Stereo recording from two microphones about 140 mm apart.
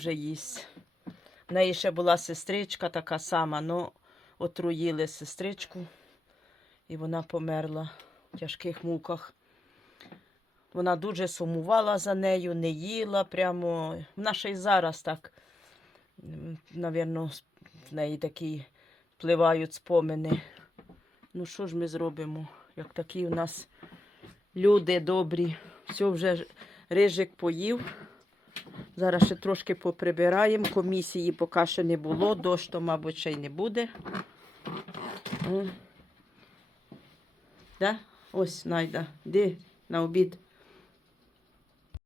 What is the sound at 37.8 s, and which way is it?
Speech, centre (ahead or behind).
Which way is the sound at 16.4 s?
Centre (ahead or behind).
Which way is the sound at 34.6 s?
65° left (ahead or behind).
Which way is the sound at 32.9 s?
5° right (ahead or behind).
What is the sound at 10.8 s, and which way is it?
Speech, centre (ahead or behind).